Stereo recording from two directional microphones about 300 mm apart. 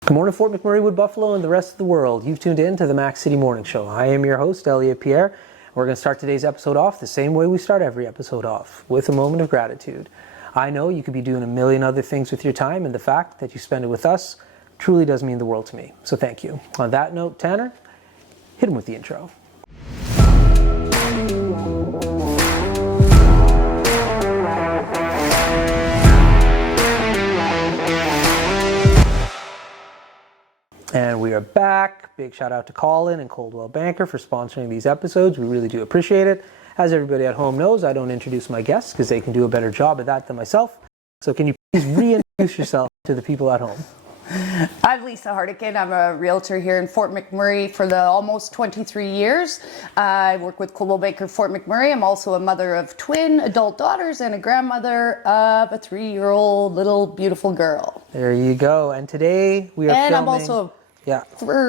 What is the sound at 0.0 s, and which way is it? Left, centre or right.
Speech, centre.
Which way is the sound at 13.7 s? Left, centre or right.
Centre.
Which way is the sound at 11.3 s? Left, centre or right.
Centre.